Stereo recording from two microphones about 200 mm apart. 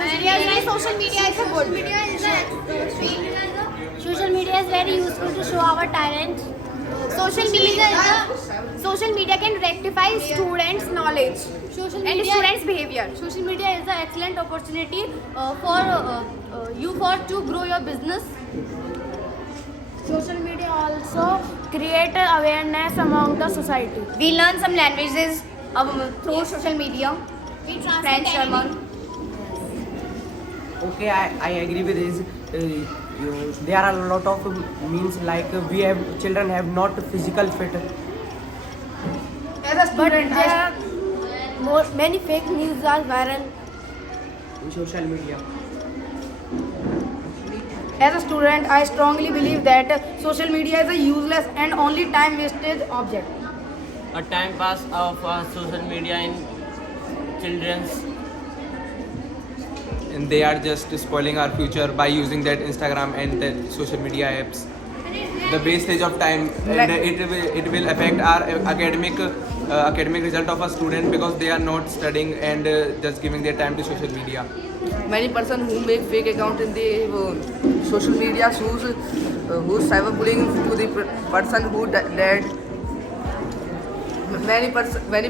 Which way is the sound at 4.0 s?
5° right (ahead or behind).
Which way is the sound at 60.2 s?
Centre (ahead or behind).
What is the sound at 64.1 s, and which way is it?
A man's voice, 5° right (ahead or behind).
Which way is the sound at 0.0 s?
5° right (ahead or behind).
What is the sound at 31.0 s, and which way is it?
A woman's voice, centre (ahead or behind).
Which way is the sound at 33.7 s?
10° right (ahead or behind).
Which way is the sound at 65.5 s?
10° right (ahead or behind).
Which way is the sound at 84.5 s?
10° left (ahead or behind).